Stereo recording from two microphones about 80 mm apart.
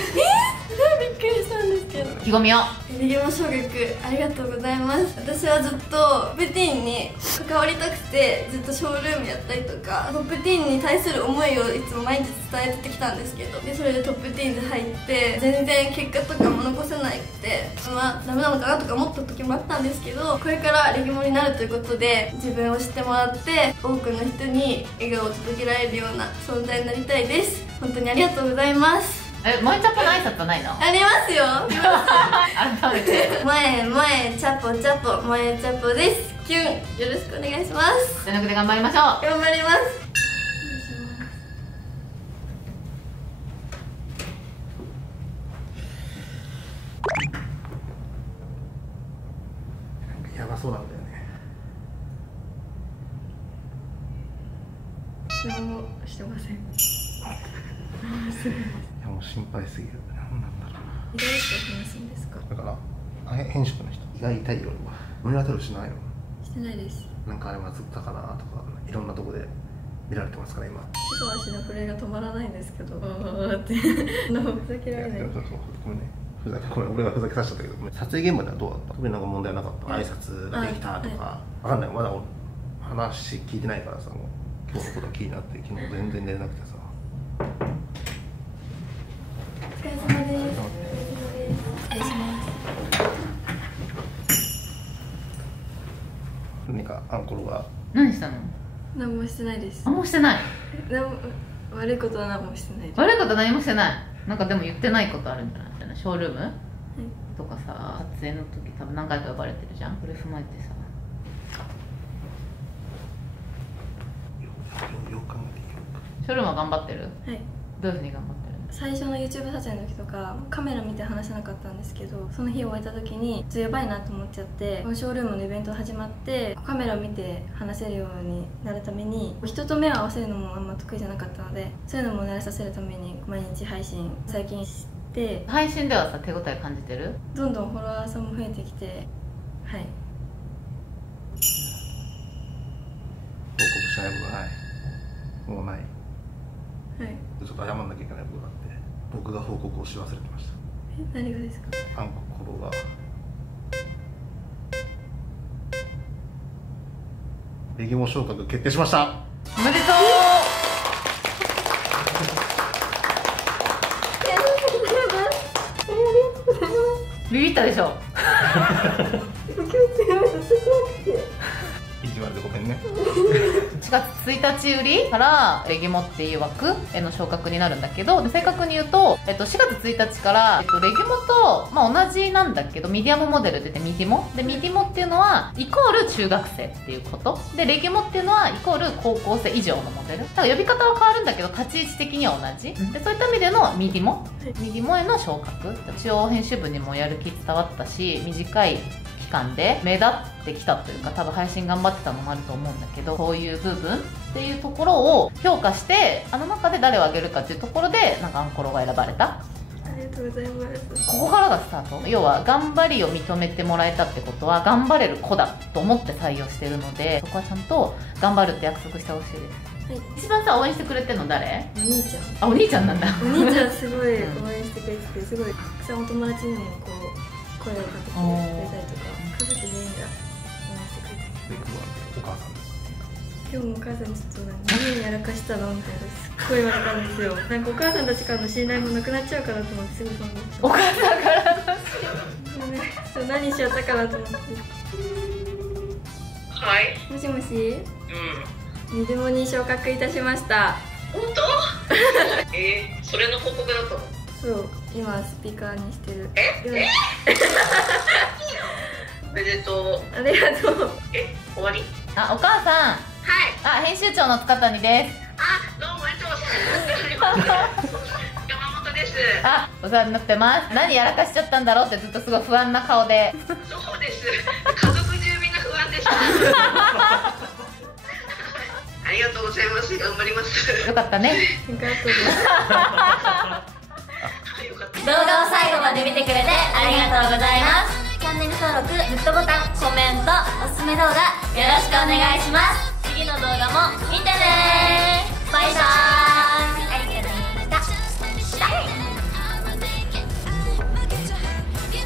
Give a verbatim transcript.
びっくりしたんですけど。意気込みを。ねぎま小学ありがとうございます。私はずっとポップティーンに関わりたくて、ずっとショールームやったりとか、ポップティーンに対する思いをいつも毎日伝えてきたんですけど、でそれでトップティーンで入って全然結果とかも残せなくて、まあダメなのかなとか思った時もあったんですけど、これからレギモになるということで自分を知ってもらって多くの人に笑顔を届けられるような存在になりたいです。本当にありがとうございます。え、萌えチャポの挨拶はないの？ありますよ。改めて萌え萌えチャポチャポ萌えチャポです。キュン、よろしくお願いします。全力で頑張りましょう。頑張ります。やばそうなんだよね。何もしてません。いやもう心配すぎる。何なんだろうな。意外と話すんですか？だからあれ編集の人意外痛いよ。胸当たるしないの？してないです。なんかあれまずったかなとかいろんなとこで見られてますから今。ちょっと足の震えが止まらないんですけど。ああって何もふざけられない。そうそうそう。ごめんね。ふざけこれ俺がふざけさせちゃったけど、撮影現場ではどうだった？特になんか問題なかった？挨拶ができたとかわかんない。まだ話聞いてないからさ、もう今日のことが気になって昨日全然寝れなくてさ。お疲れ様です。失礼します。何かアンコロが何したの？何もしてないです。何もしてない。何も悪いことは何もしてないです。悪いことは何もしてない。なんかでも言ってないことあるんじゃない？ショールーム、はい、とかさ、撮影の時多分何回か呼ばれてるじゃん。これ踏まえてさ。ショールームは頑張ってる？はい。どういうふうに頑張ってる？最初の YouTube 撮影の時とかカメラ見て話せなかったんですけど、その日終えた時にちょっとやばいなと思っちゃって、このショールームのイベント始まってカメラを見て話せるようになるために、人と目を合わせるのもあんま得意じゃなかったので、そういうのも慣れさせるために毎日配信最近して配信ではさ手応え感じてる？どんどんフォロワーさんも増えてきて、はい。報告したいことない？もうない。はい、ちょっと謝んなきゃいけないことがあって、僕が報告をし忘れてました。え、何がですか？アンコロが レゲモン昇格決定しました。おめでとう。ビビったでしょ。意地悪でごめんね。しがつついたち売りからレゲモっていう枠への昇格になるんだけど、正確に言うと、えっと、しがつついたちから、えっと、レゲモと、まあ、同じなんだけどミディアムモデルって言ってミディモで、ミディモっていうのはイコール中学生っていうことで、レゲモっていうのはイコール高校生以上のモデルだから、呼び方は変わるんだけど立ち位置的には同じで、そういった意味でのミディモミディモへの昇格、一応編集部にもやる気伝わったし、短い期間で目立ってきたというか、多分配信頑張ってたのもあると思うんだけど、こういう部分っていうところを評価して、あの中で誰を挙げるかっていうところでなんかアンコロが選ばれた。ありがとうございます。ここからがスタート。要は頑張りを認めてもらえたってことは頑張れる子だと思って採用してるので、そこはちゃんと頑張るって約束してほしいです。はい、一番さ応援してくれてるの誰？お兄ちゃん。あ、お兄ちゃんなんだ。お兄ちゃんすごい応援してくれてて、すごいたくさんお友達にもこう声をかけてくれたりとか、家族全員が応援してくれてる。お母さんとか今日もお母さんちょっと何やらかしたのみたいなすっごい言われたんですよ。なんかお母さんたちからの信頼もなくなっちゃうかなと思ってすごい不安でした。お母さんからの信頼何しちゃったかなと思って。はい、もしもし。うん、ミディモに昇格いたしました。本当？えー、それの報告だったの？そう、今スピーカーにしてる。え？え？おめでとう。ありがとう。え、終わり？あ、お母さん。はい。あ、編集長の塚谷です。あ、どうもいつもお世話になっております。山本です。あ、お世話になってます。何やらかしちゃったんだろうってずっとすごい不安な顔で。そうです。家族中みんな不安でした。ありがとうございます。頑張ります。よかったね。よかったです。動画を最後まで見てくれてありがとうございます。チャンネル登録、グッドボタン、コメント、おすすめ動画よろしくお願いします。次の動画も見てねー。バイバーイ。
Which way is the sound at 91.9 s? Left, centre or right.
Centre.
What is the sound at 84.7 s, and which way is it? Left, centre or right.
A woman's voice, centre.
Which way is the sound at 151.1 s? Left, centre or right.
Centre.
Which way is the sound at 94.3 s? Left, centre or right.
Centre.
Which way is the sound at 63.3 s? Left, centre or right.
Centre.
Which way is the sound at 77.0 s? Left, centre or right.
Centre.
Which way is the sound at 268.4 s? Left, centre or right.
Centre.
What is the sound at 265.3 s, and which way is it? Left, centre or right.
Music, centre.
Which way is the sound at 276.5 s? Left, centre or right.
Left.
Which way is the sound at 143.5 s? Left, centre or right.
Centre.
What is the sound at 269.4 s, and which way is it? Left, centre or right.
A woman's voice, left.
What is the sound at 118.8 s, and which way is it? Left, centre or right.
A woman's voice, centre.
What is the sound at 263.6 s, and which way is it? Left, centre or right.
A woman's voice, left.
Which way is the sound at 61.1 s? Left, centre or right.
Centre.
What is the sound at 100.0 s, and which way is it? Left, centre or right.
A woman's voice, centre.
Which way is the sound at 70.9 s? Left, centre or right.
Centre.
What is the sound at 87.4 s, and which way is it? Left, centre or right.
Cupboard open or close, centre.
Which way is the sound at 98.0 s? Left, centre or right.
Centre.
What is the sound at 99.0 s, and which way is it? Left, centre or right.
A woman's voice, centre.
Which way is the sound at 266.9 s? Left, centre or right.
Centre.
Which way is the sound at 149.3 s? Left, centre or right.
Centre.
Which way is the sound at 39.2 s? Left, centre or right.
Centre.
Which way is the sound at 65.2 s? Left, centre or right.
Centre.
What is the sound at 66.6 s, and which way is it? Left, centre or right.
A woman's voice, centre.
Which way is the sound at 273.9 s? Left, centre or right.
Centre.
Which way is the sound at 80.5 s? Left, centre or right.
Centre.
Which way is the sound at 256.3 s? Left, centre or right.
Centre.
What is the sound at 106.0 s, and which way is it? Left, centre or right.
A woman's voice, centre.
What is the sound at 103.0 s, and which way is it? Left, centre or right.
A woman's voice, centre.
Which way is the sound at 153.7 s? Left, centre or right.
Centre.